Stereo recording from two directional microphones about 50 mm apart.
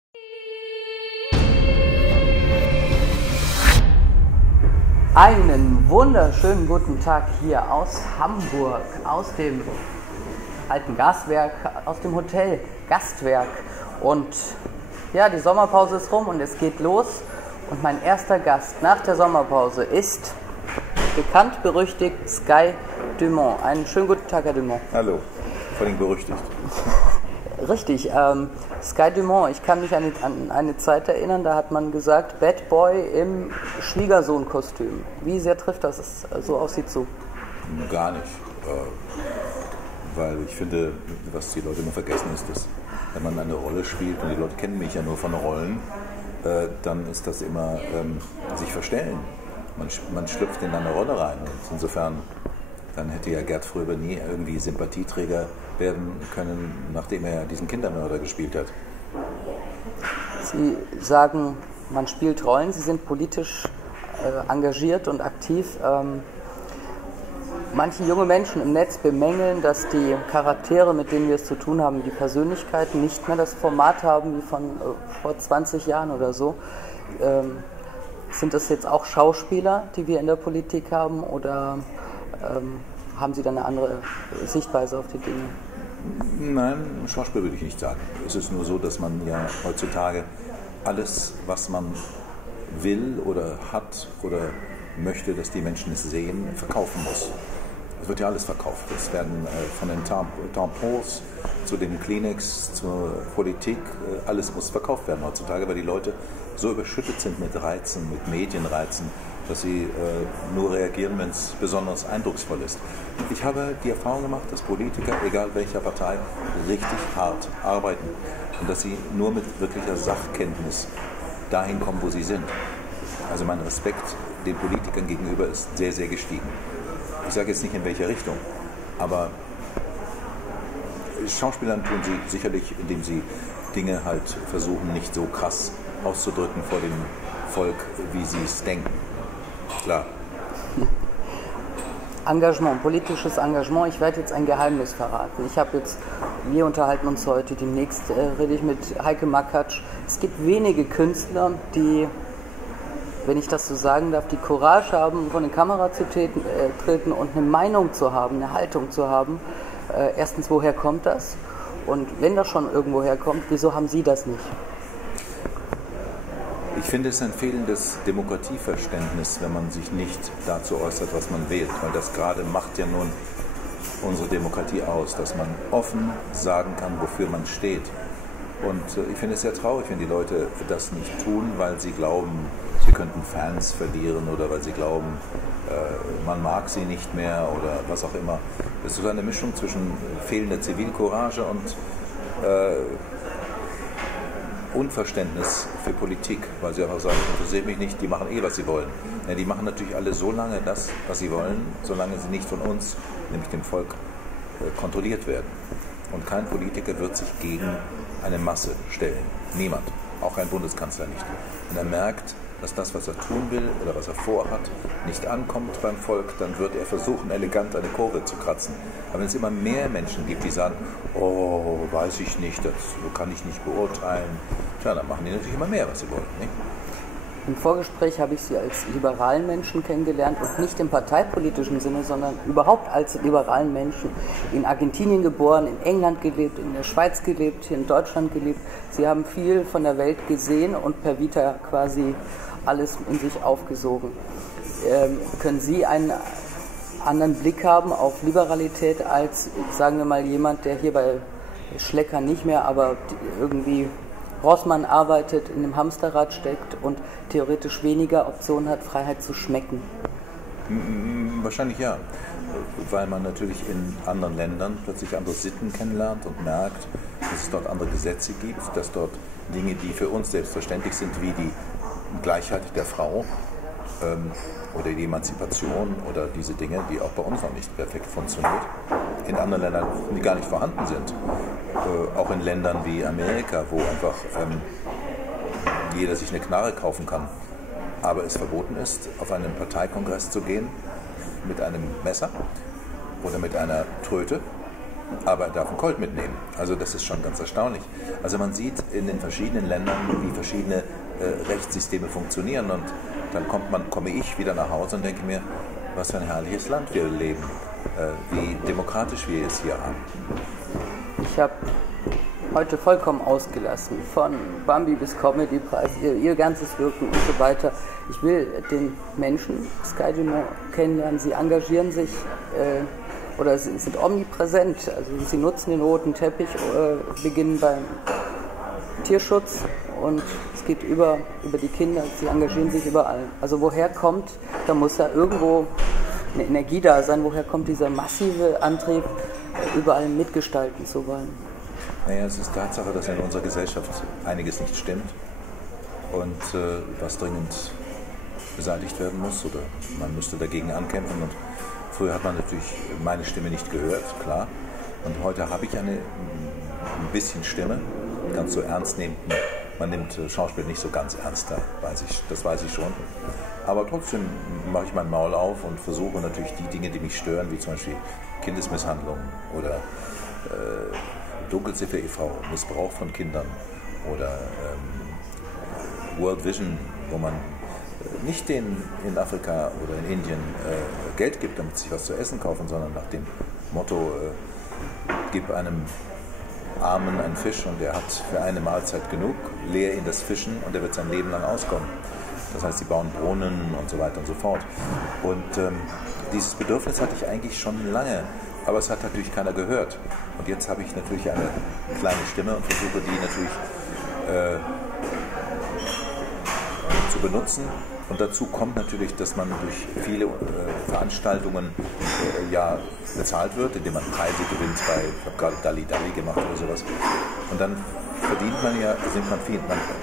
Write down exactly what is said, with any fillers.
Einen wunderschönen guten Tag hier aus Hamburg, aus dem alten Gaswerk, aus dem Hotel Gastwerk. Und ja, die Sommerpause ist rum und es geht los. Und mein erster Gast nach der Sommerpause ist bekannt, berüchtigt Sky Dumont. Einen schönen guten Tag, Herr Dumont. Hallo, vor allem berüchtigt. Richtig, ähm, Sky Dumont, ich kann mich an, an eine Zeit erinnern, da hat man gesagt, Bad Boy im Schwiegersohn-Kostüm. Wie sehr trifft das so auf Sie zu? Gar nicht, äh, weil ich finde, was die Leute immer vergessen ist, dass wenn man eine Rolle spielt, und die Leute kennen mich ja nur von Rollen, äh, dann ist das immer ähm, sich verstellen. Man, man schlüpft in eine Rolle rein und insofern dann hätte ja Gerd Fröbe nie irgendwie Sympathieträger werden können, nachdem er diesen Kindermörder gespielt hat. Sie sagen, man spielt Rollen, Sie sind politisch äh, engagiert und aktiv. Ähm, manche junge Menschen im Netz bemängeln, dass die Charaktere, mit denen wir es zu tun haben, die Persönlichkeiten nicht mehr das Format haben wie von äh, vor zwanzig Jahren oder so. Ähm, sind das jetzt auch Schauspieler, die wir in der Politik haben, oder ähm, haben Sie da eine andere Sichtweise auf die Dinge? Nein, Schauspiel würde ich nicht sagen. Es ist nur so, dass man ja heutzutage alles, was man will oder hat oder möchte, dass die Menschen es sehen, verkaufen muss. Es wird ja alles verkauft. Es werden äh, von den Tampons zu den Kleenex, zur Politik, äh, alles muss verkauft werden heutzutage, weil die Leute so überschüttet sind mit Reizen, mit Medienreizen, dass sie äh, nur reagieren, wenn es besonders eindrucksvoll ist. Ich habe die Erfahrung gemacht, dass Politiker, egal welcher Partei, richtig hart arbeiten und dass sie nur mit wirklicher Sachkenntnis dahin kommen, wo sie sind. Also mein Respekt den Politikern gegenüber ist sehr, sehr gestiegen. Ich sage jetzt nicht in welcher Richtung, aber Schauspielern tun sie sicherlich, indem sie Dinge halt versuchen, nicht so krass auszudrücken vor dem Volk, wie sie es denken. Klar. Engagement, politisches Engagement. Ich werde jetzt ein Geheimnis verraten. Ich habe jetzt, wir unterhalten uns heute, demnächst äh, rede ich mit Heike Makatsch. Es gibt wenige Künstler, die, wenn ich das so sagen darf, die Courage haben, vor eine Kamera zu treten, äh, treten und eine Meinung zu haben, eine Haltung zu haben. Äh, erstens, woher kommt das? Und wenn das schon irgendwo herkommt, wieso haben Sie das nicht? Ich finde es ein fehlendes Demokratieverständnis, wenn man sich nicht dazu äußert, was man wählt. Weil das gerade macht ja nun unsere Demokratie aus, dass man offen sagen kann, wofür man steht. Und ich finde es sehr traurig, wenn die Leute das nicht tun, weil sie glauben, sie könnten Fans verlieren oder weil sie glauben, man mag sie nicht mehr oder was auch immer. Das ist so eine Mischung zwischen fehlender Zivilcourage und äh, Unverständnis für Politik, weil sie einfach sagen, interessiert mich nicht, die machen eh, was sie wollen. Ja, die machen natürlich alle so lange das, was sie wollen, solange sie nicht von uns, nämlich dem Volk, äh, kontrolliert werden. Und kein Politiker wird sich gegen eine Masse stellen. Niemand. Auch ein Bundeskanzler nicht. Wenn er merkt, dass das, was er tun will oder was er vorhat, nicht ankommt beim Volk, dann wird er versuchen, elegant eine Kurve zu kratzen. Aber wenn es immer mehr Menschen gibt, die sagen, oh, weiß ich nicht, das kann ich nicht beurteilen, tja, dann machen die natürlich immer mehr, was sie wollen. Nicht? Im Vorgespräch habe ich Sie als liberalen Menschen kennengelernt und nicht im parteipolitischen Sinne, sondern überhaupt als liberalen Menschen. In Argentinien geboren, in England gelebt, in der Schweiz gelebt, hier in Deutschland gelebt. Sie haben viel von der Welt gesehen und per Vita quasi alles in sich aufgesogen. Ähm, können Sie einen anderen Blick haben auf Liberalität als, sagen wir mal, jemand, der hier bei Schlecker nicht mehr, aber irgendwie Rossmann arbeitet, in einem Hamsterrad steckt und theoretisch weniger Optionen hat, Freiheit zu schmecken? Wahrscheinlich ja, weil man natürlich in anderen Ländern plötzlich andere Sitten kennenlernt und merkt, dass es dort andere Gesetze gibt, dass dort Dinge, die für uns selbstverständlich sind, wie die Gleichheit der Frau ähm, oder die Emanzipation oder diese Dinge, die auch bei uns noch nicht perfekt funktioniert, in anderen Ländern, die gar nicht vorhanden sind. Äh, auch in Ländern wie Amerika, wo einfach ähm, jeder sich eine Knarre kaufen kann, aber es verboten ist, auf einen Parteikongress zu gehen mit einem Messer oder mit einer Tröte, aber er darf einen Colt mitnehmen. Also das ist schon ganz erstaunlich. Also man sieht in den verschiedenen Ländern, wie verschiedene äh, Rechtssysteme funktionieren, und dann kommt man, komme ich wieder nach Hause und denke mir, was für ein herrliches Land wir leben, äh, wie demokratisch wir es hier haben. Ich habe heute vollkommen ausgelassen, von Bambi bis Comedy-Preis, ihr, ihr ganzes Wirken und so weiter. Ich will den Menschen Sky Dumont kennenlernen. Sie engagieren sich äh, oder sind, sind omnipräsent. Also sie nutzen den roten Teppich, äh, beginnen beim Tierschutz und es geht über, über die Kinder. Sie engagieren sich überall. Also woher kommt, da muss ja irgendwo eine Energie da sein, woher kommt dieser massive Antrieb, überall mitgestalten zu wollen? Naja, es ist Tatsache, dass in unserer Gesellschaft einiges nicht stimmt und äh, was dringend beseitigt werden muss, oder man müsste dagegen ankämpfen. Und früher hat man natürlich meine Stimme nicht gehört, klar. Und heute habe ich eine ein bisschen Stimme, ganz so ernst nehmen. Man nimmt Schauspiel nicht so ganz ernst, da weiß ich, das weiß ich schon. Aber trotzdem mache ich mein Maul auf und versuche natürlich die Dinge, die mich stören, wie zum Beispiel Kindesmisshandlung oder äh, Dunkelziffer e V, Missbrauch von Kindern oder ähm, World Vision, wo man nicht denen in Afrika oder in Indien äh, Geld gibt, damit sie sich was zu essen kaufen, sondern nach dem Motto, äh, gib einem Armen einen Fisch und er hat für eine Mahlzeit genug, leer ihn das Fischen und er wird sein Leben lang auskommen. Das heißt, sie bauen Brunnen und so weiter und so fort. Und ähm, dieses Bedürfnis hatte ich eigentlich schon lange, aber es hat natürlich keiner gehört. Und jetzt habe ich natürlich eine kleine Stimme und versuche die natürlich äh, zu benutzen. Und dazu kommt natürlich, dass man durch viele äh, Veranstaltungen äh, ja bezahlt wird, indem man Preise gewinnt bei, ich habe gerade Dalli Dalli gemacht oder sowas. Und dann verdient man ja, sind man viel, man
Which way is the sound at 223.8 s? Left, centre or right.
Left.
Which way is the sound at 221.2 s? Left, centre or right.
Left.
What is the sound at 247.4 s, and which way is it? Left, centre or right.
A man's voice, right.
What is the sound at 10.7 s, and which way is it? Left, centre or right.
Speech, centre.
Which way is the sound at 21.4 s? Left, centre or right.
Centre.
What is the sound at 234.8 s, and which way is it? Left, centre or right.
A man's voice, right.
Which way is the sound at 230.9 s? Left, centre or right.
Right.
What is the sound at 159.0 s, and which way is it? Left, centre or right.
Speech, centre.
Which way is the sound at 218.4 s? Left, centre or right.
Left.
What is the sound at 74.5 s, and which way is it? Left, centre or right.
A man's voice, right.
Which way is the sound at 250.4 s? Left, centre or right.
Right.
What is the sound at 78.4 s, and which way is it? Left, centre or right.
Speech, right.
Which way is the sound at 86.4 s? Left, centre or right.
Left.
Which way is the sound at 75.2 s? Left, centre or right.
Right.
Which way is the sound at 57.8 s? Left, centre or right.
Left.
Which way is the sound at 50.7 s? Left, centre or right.
Left.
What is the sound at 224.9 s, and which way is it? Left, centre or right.
Speech, right.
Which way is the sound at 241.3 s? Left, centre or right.
Centre.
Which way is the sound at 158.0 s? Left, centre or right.
Centre.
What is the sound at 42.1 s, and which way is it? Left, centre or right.
Speech, left.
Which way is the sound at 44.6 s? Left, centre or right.
Left.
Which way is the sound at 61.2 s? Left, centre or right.
Right.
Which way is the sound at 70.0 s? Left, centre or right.
Right.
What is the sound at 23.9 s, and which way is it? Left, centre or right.
Speech, centre.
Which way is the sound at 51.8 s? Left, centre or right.
Left.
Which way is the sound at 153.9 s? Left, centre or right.
Centre.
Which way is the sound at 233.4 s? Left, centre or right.
Centre.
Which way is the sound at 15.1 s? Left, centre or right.
Right.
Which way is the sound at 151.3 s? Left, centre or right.
Centre.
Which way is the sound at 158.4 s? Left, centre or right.
Right.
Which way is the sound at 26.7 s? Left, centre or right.
Centre.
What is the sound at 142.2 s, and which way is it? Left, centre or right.
Speech, centre.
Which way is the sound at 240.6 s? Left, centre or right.
Centre.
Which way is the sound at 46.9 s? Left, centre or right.
Left.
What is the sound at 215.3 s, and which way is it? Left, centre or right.
Speech, left.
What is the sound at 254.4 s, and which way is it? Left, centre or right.
A man's voice, right.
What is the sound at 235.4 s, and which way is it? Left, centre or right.
A man's voice, centre.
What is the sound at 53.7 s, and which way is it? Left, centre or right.
Speech, left.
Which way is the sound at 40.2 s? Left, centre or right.
Left.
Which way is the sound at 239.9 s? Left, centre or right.
Centre.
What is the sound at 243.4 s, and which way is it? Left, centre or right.
A man's voice, right.